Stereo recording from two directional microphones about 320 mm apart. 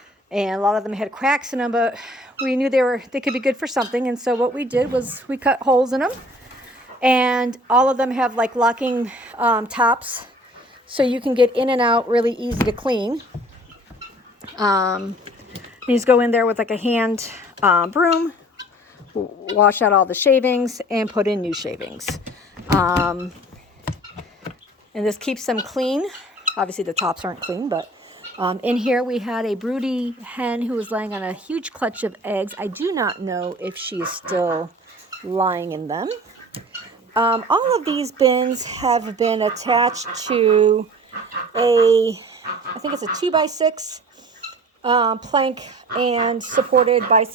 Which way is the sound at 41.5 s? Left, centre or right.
Centre.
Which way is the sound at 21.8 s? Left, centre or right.
Centre.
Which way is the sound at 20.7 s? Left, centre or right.
Centre.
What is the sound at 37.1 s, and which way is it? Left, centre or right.
Speech, centre.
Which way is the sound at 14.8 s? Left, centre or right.
Centre.